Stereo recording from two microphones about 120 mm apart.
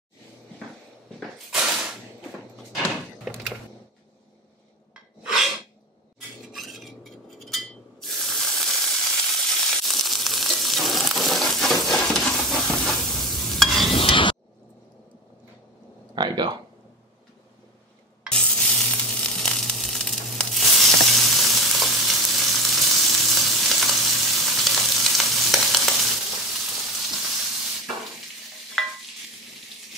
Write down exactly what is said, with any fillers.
All right, go.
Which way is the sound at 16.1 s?
40° right (ahead or behind).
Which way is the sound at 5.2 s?
5° right (ahead or behind).